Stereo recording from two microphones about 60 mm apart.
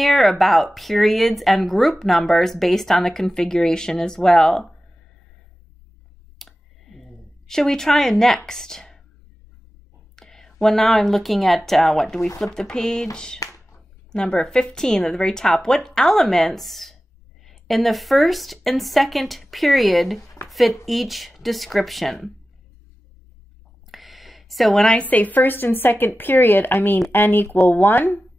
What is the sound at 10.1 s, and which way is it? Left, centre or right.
Speech, centre.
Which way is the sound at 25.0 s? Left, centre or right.
Left.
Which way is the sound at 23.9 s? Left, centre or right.
Centre.